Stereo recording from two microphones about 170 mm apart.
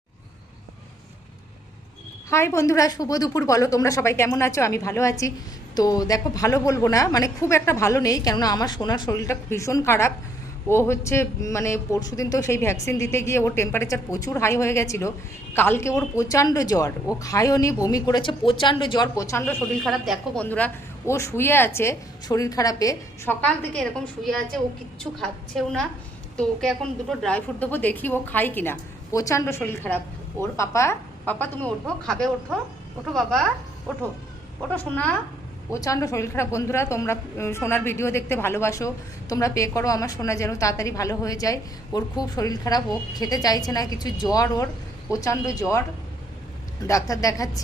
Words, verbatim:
High বন্ধুরা, শুভ দুপুর। বলো তোমরা সবাই কেমন আছো? আমি ভালো আছি। তো দেখো, ভালো বলবো না, মানে খুব একটা ভালো নেই, কেননা আমার সোনার শরীরটা ভীষণ খারাপ। ও হচ্ছে মানে পরশু দিন তো সেই ভ্যাকসিন দিতে গিয়ে ওর টেম্পারেচার প্রচুর হাই হয়ে গেছিলো। কালকে ওর প্রচণ্ড জ্বর, ও খায়ও নি, বমি করেছে, প্রচণ্ড জ্বর, প্রচণ্ড শরীর খারাপ। দেখো বন্ধুরা, ও শুয়ে আছে শরীর খারাপে, সকাল থেকে এরকম শুয়ে আছে, ও কিচ্ছু খাচ্ছেও না। তো ওকে এখন দুটো ড্রাই ফ্রুট দেবো, দেখি ও খায় কিনা। প্রচণ্ড শরীর খারাপ ওর। পাপা পাপা তুমি ওঠো, খাবে, ওঠো ওঠো বাবা, ওঠো ওঠো সোনা। প্রচণ্ড শরীর খারাপ বন্ধুরা। তোমরা সোনার ভিডিও দেখতে ভালোবাসো, তোমরা পে করো আমার সোনা যেন তাড়াতাড়ি ভালো হয়ে যায়। ওর খুব শরীর খারাপ, ও খেতে চাইছে না কিছু, জ্বর, ওর প্রচণ্ড জ্বর, ডাক্তার দেখাচ্ছি।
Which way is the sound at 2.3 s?
15° left (ahead or behind).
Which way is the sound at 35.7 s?
20° left (ahead or behind).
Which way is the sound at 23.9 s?
5° left (ahead or behind).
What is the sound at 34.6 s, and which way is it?
A woman's voice, 10° left (ahead or behind).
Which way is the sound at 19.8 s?
Centre (ahead or behind).